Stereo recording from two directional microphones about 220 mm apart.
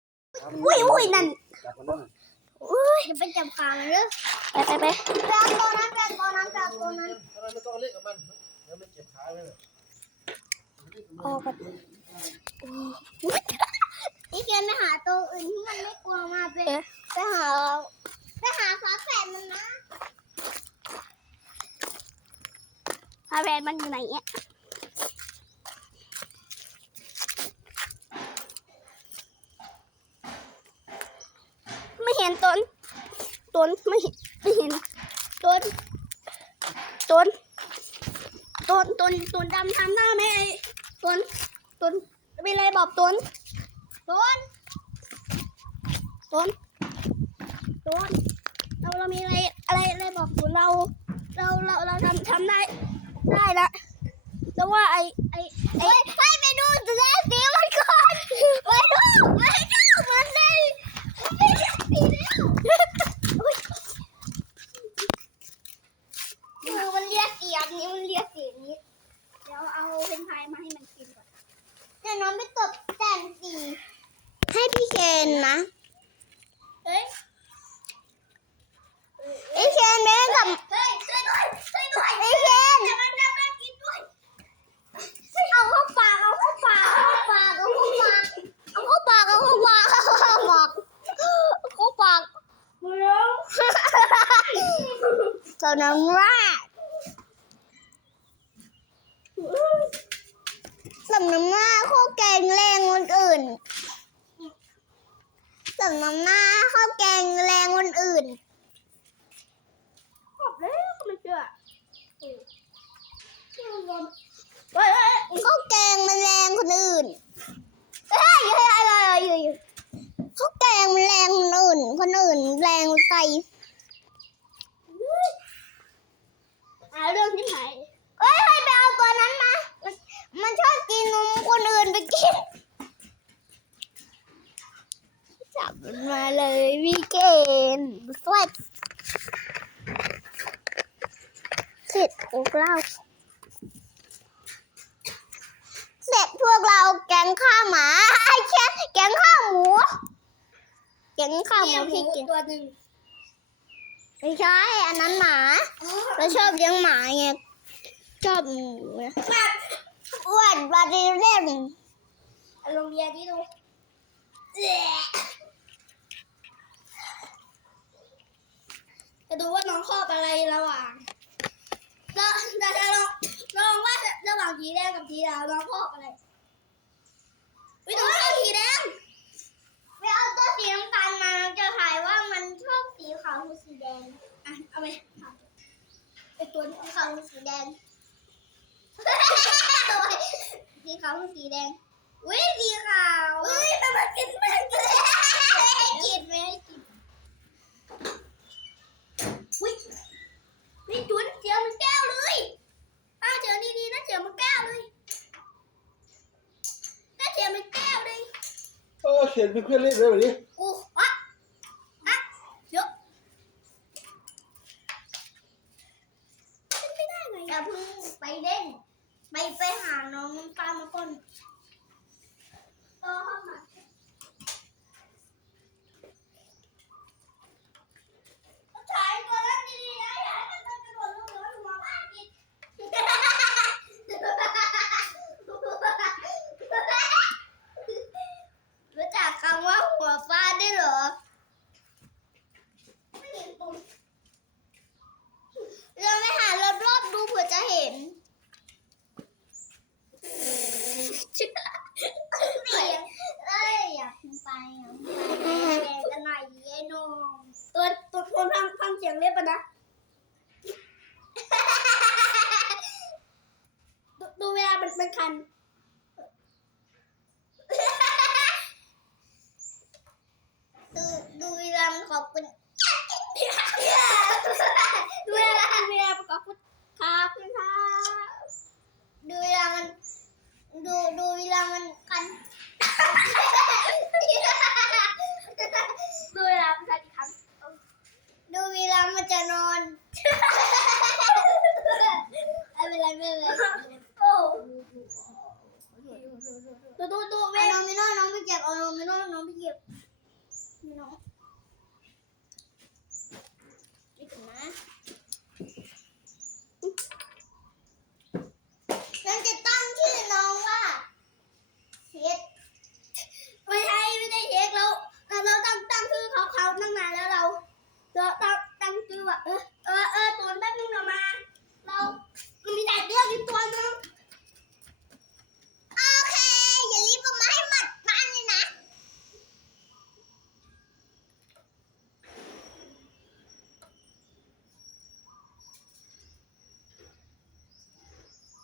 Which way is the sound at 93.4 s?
15° left (ahead or behind).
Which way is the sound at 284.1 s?
45° left (ahead or behind).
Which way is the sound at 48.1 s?
30° left (ahead or behind).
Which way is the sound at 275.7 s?
50° left (ahead or behind).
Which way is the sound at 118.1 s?
20° left (ahead or behind).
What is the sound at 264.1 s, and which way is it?
Child singing, 50° left (ahead or behind).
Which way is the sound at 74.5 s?
25° left (ahead or behind).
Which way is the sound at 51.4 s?
45° right (ahead or behind).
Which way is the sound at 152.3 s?
50° left (ahead or behind).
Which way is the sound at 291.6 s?
55° left (ahead or behind).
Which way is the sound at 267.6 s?
45° left (ahead or behind).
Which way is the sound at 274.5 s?
45° left (ahead or behind).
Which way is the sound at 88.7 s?
20° left (ahead or behind).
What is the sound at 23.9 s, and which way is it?
A child's voice, 10° left (ahead or behind).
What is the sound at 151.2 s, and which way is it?
A child's voice, 20° left (ahead or behind).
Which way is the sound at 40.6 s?
30° left (ahead or behind).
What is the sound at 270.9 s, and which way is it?
Child singing, 45° left (ahead or behind).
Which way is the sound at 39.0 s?
45° right (ahead or behind).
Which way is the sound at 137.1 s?
10° right (ahead or behind).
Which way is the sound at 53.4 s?
5° right (ahead or behind).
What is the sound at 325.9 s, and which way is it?
Child singing, 45° left (ahead or behind).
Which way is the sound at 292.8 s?
50° left (ahead or behind).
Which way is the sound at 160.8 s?
55° left (ahead or behind).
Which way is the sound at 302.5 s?
50° left (ahead or behind).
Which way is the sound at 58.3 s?
20° left (ahead or behind).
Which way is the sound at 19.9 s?
10° right (ahead or behind).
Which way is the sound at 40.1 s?
30° right (ahead or behind).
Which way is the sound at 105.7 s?
25° left (ahead or behind).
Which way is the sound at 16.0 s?
40° left (ahead or behind).